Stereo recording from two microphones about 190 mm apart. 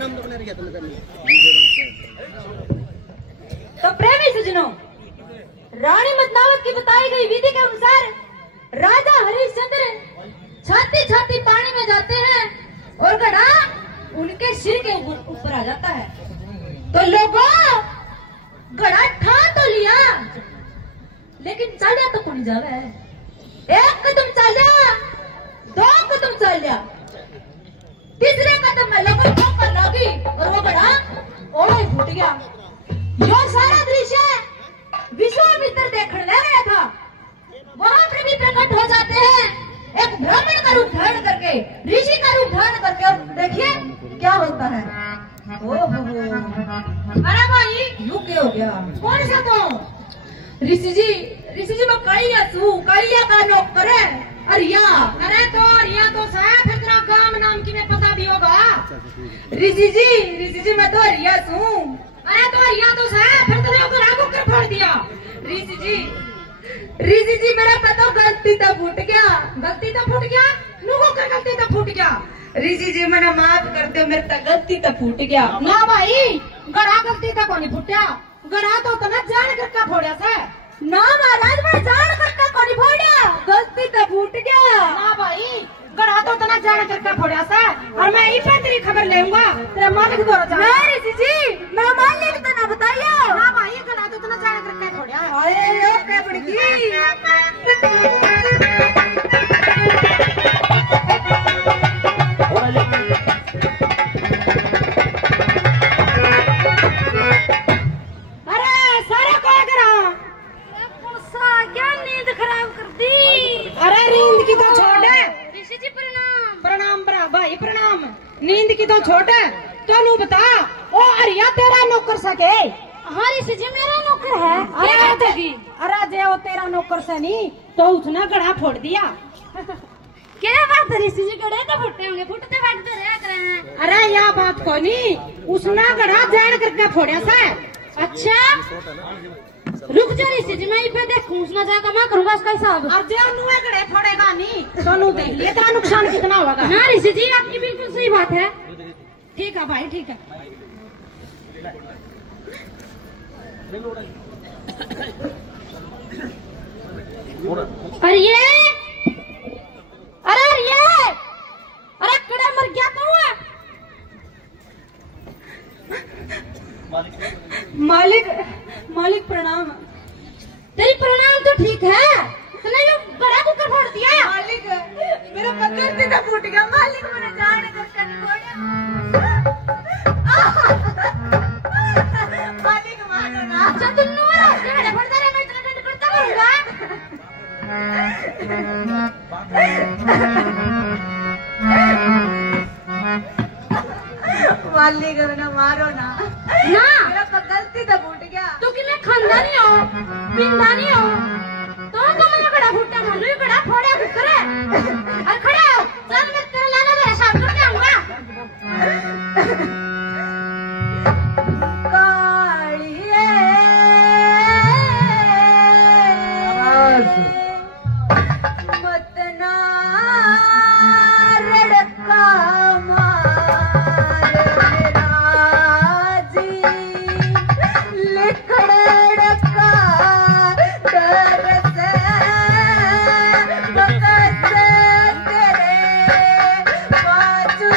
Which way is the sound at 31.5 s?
35° left (ahead or behind).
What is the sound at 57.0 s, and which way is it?
Speech, 45° left (ahead or behind).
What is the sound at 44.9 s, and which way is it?
Music, 5° left (ahead or behind).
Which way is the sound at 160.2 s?
Centre (ahead or behind).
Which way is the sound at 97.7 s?
40° left (ahead or behind).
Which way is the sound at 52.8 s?
45° left (ahead or behind).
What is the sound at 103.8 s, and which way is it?
Music, 70° right (ahead or behind).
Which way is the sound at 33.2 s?
35° left (ahead or behind).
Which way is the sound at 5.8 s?
30° left (ahead or behind).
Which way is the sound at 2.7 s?
40° left (ahead or behind).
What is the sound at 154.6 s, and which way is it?
Speech, 55° right (ahead or behind).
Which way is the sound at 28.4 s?
50° left (ahead or behind).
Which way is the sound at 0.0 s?
60° right (ahead or behind).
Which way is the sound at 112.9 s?
20° left (ahead or behind).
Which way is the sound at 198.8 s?
60° left (ahead or behind).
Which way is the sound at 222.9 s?
60° left (ahead or behind).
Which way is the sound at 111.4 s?
10° left (ahead or behind).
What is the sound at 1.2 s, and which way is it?
Speech, 40° left (ahead or behind).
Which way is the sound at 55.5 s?
55° left (ahead or behind).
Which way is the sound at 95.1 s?
30° left (ahead or behind).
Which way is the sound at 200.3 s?
60° left (ahead or behind).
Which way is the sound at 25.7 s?
35° left (ahead or behind).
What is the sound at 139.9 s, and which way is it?
A woman's voice, 45° right (ahead or behind).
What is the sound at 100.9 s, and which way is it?
Music, 10° left (ahead or behind).